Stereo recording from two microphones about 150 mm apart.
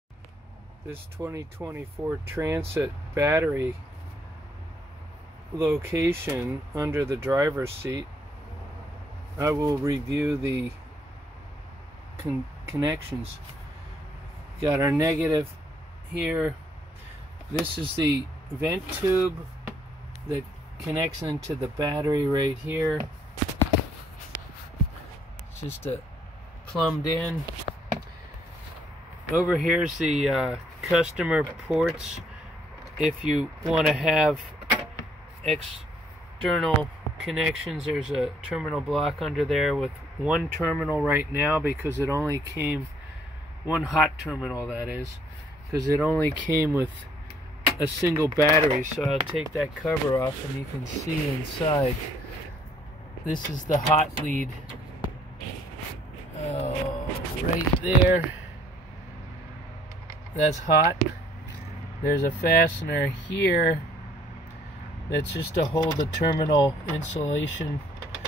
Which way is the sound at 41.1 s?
15° right (ahead or behind).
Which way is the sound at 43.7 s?
5° right (ahead or behind).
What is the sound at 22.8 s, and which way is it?
Speech, 15° right (ahead or behind).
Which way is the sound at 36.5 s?
Centre (ahead or behind).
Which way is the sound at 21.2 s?
20° right (ahead or behind).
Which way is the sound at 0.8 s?
15° right (ahead or behind).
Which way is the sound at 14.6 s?
25° right (ahead or behind).